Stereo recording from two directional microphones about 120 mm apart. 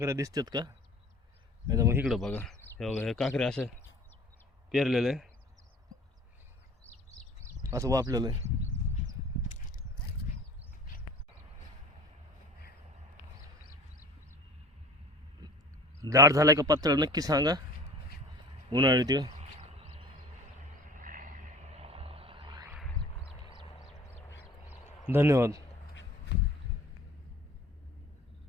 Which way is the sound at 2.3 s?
15° left (ahead or behind).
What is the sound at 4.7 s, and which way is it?
Speech, 5° right (ahead or behind).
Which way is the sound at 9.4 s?
90° left.